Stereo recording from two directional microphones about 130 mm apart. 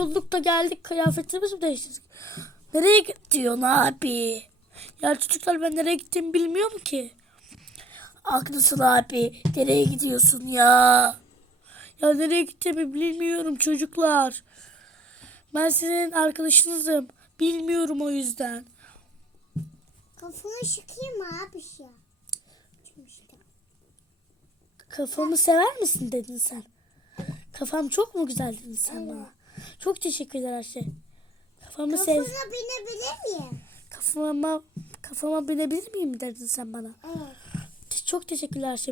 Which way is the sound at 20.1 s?
55° left (ahead or behind).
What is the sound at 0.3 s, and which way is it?
A woman's voice, 35° left (ahead or behind).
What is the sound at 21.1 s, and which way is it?
A child's voice, 20° left (ahead or behind).